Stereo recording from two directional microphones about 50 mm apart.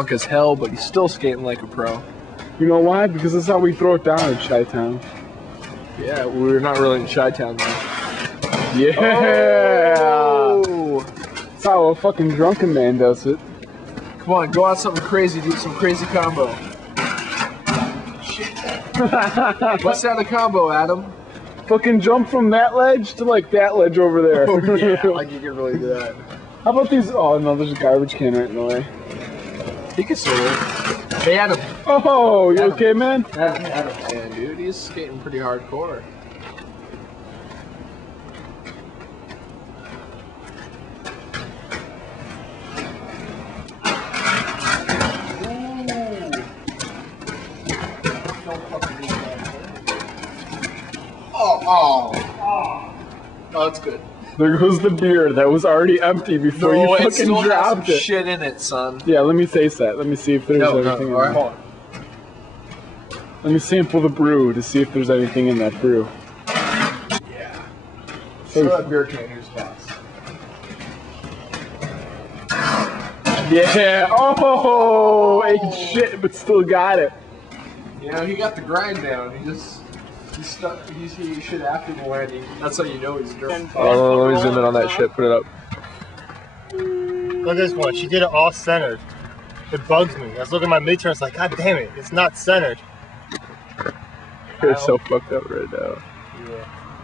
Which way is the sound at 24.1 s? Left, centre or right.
Centre.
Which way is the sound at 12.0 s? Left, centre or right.
Centre.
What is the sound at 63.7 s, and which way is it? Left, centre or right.
A man's voice, centre.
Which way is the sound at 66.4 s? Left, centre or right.
Centre.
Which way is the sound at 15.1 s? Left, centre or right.
Left.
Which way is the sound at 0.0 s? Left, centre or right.
Centre.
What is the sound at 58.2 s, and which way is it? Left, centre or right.
A man's voice, centre.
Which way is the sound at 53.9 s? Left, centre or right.
Centre.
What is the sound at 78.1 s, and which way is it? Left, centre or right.
A man's voice, centre.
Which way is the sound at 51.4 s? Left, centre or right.
Centre.